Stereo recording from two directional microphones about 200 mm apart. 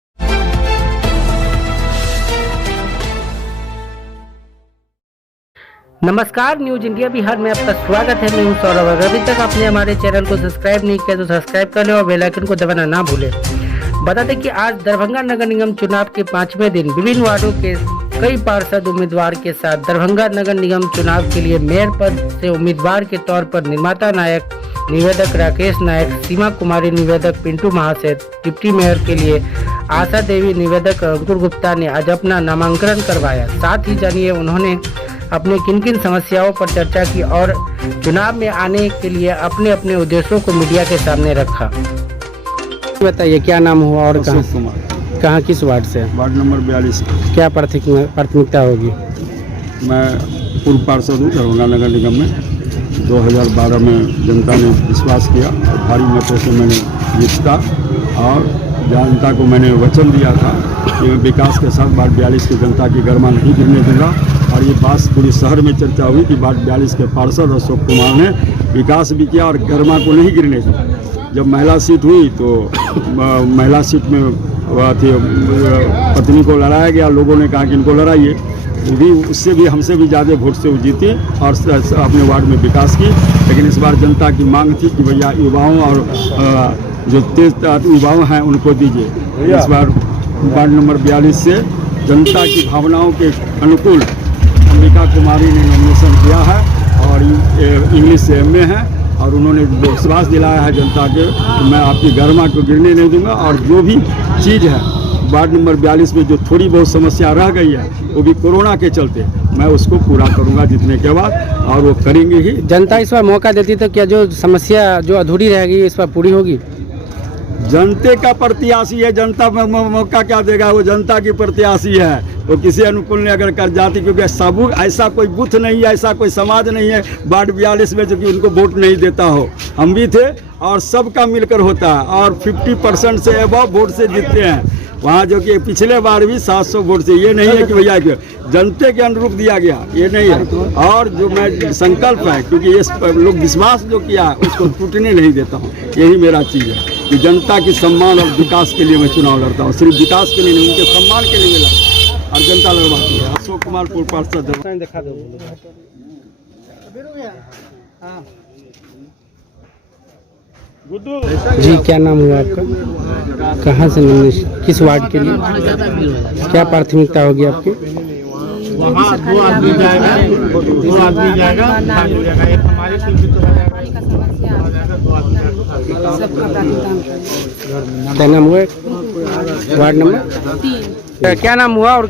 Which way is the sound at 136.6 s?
30° right (ahead or behind).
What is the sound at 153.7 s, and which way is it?
Speech, 25° right (ahead or behind).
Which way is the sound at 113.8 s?
15° right (ahead or behind).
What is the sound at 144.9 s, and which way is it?
A man's voice, 35° right (ahead or behind).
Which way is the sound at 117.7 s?
35° right (ahead or behind).